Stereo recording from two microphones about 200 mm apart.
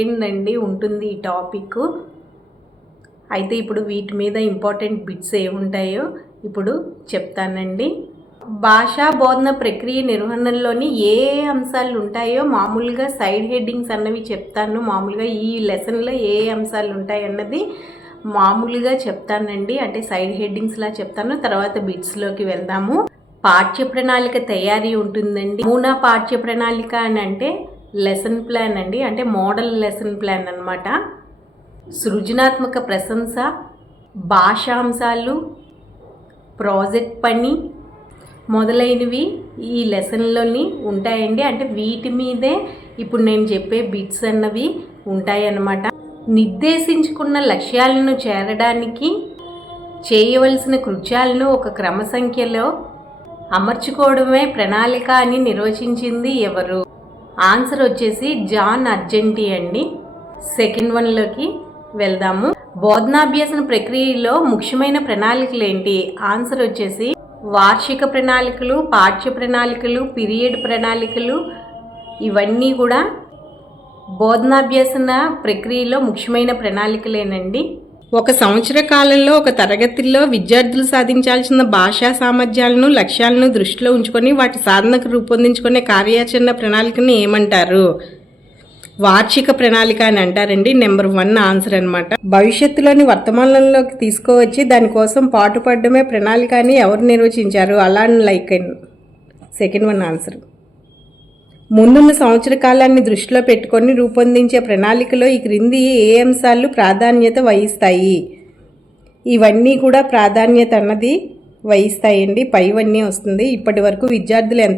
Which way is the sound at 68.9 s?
5° right (ahead or behind).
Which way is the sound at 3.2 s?
5° right (ahead or behind).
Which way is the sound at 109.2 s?
Centre (ahead or behind).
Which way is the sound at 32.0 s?
5° right (ahead or behind).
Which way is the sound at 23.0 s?
5° right (ahead or behind).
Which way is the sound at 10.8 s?
20° left (ahead or behind).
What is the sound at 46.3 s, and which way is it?
A woman's voice, centre (ahead or behind).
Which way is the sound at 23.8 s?
5° right (ahead or behind).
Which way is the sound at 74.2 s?
Centre (ahead or behind).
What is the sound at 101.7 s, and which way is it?
Speech, centre (ahead or behind).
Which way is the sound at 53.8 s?
5° right (ahead or behind).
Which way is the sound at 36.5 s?
5° right (ahead or behind).